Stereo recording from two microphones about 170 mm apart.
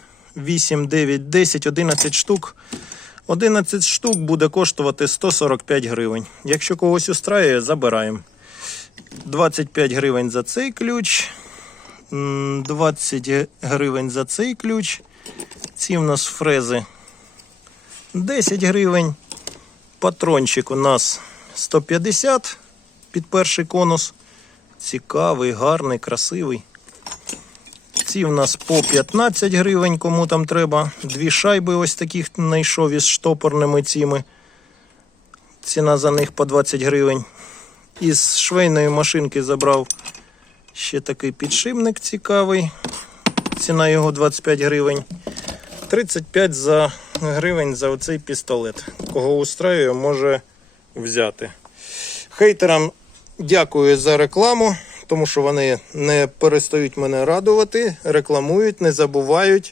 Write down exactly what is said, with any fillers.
вісім, дев'ять, десять, одинадцять штук. одинадцять штук буде коштувати сто сорок п'ять гривень. Якщо когось устраює, забираємо. двадцять п'ять гривень за цей ключ. двадцять гривень за цей ключ. Ці в нас фрези десять гривень. Патрончик у нас сто п'ятдесят під перший конус. Цікавий, гарний, красивий. Ці в нас по п'ятнадцять гривень, кому там треба. Дві шайби ось таких знайшов із штопорними цими. Ціна за них по двадцять гривень. Із швейної машинки забрав ще такий підшипник цікавий. Ціна його двадцять п'ять гривень. тридцять п'ять за гривень за оцей пістолет. Кого устраює, може взяти. Хейтерам дякую за рекламу, тому що вони не перестають мене радувати, рекламують, не забувають.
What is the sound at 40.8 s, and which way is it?
A man's voice, centre (ahead or behind).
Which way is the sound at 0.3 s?
5° right (ahead or behind).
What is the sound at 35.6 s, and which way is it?
Speech, centre (ahead or behind).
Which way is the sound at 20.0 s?
Centre (ahead or behind).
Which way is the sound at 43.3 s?
Centre (ahead or behind).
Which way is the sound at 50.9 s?
10° right (ahead or behind).